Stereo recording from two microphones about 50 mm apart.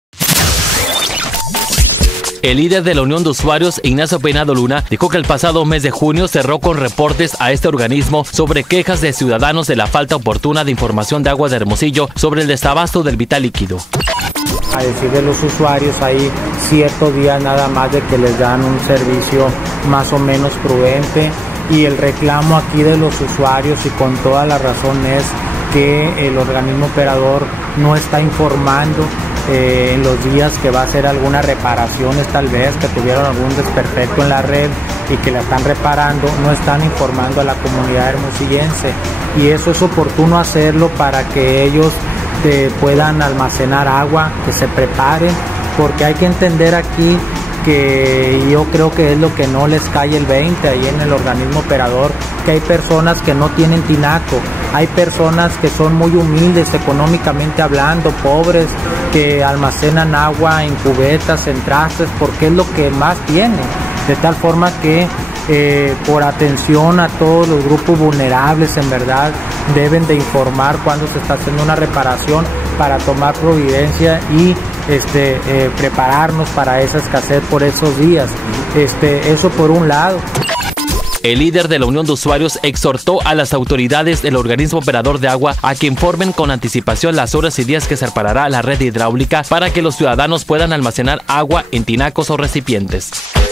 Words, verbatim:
El líder de la Unión de Usuarios, Ignacio Peinado Luna, dijo que el pasado mes de junio cerró con reportes a este organismo sobre quejas de ciudadanos de la falta oportuna de información de Aguas de Hermosillo sobre el desabasto del vital líquido. A decir de los usuarios, hay ciertos días nada más de que les dan un servicio más o menos prudente, y el reclamo aquí de los usuarios, y con toda la razón, es que el organismo operador no está informando eh, en los días que va a hacer algunas reparaciones, tal vez que tuvieron algún desperfecto en la red y que la están reparando, no están informando a la comunidad hermosillense, y eso es oportuno hacerlo para que ellos eh, puedan almacenar agua, que se preparen, porque hay que entender aquí que yo creo que es lo que no les cae el veinte ahí en el organismo operador, que hay personas que no tienen tinaco, hay personas que son muy humildes económicamente hablando, pobres, que almacenan agua en cubetas, en trastes, porque es lo que más tienen, de tal forma que eh, por atención a todos los grupos vulnerables, en verdad, deben de informar cuando se está haciendo una reparación para tomar providencia y este, eh, prepararnos para esa escasez por esos días. Este, eso por un lado. El líder de la Unión de Usuarios exhortó a las autoridades del organismo operador de agua a que informen con anticipación las horas y días que se reparará la red hidráulica para que los ciudadanos puedan almacenar agua en tinacos o recipientes.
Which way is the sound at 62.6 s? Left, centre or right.
Right.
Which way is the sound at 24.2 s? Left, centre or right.
Right.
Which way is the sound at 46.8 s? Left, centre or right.
Right.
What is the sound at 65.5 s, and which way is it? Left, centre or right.
Speech, right.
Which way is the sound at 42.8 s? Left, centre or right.
Right.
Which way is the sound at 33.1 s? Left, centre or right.
Right.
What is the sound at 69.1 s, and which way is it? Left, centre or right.
Speech, right.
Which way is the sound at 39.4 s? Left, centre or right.
Right.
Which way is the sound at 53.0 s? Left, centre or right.
Right.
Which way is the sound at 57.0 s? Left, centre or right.
Right.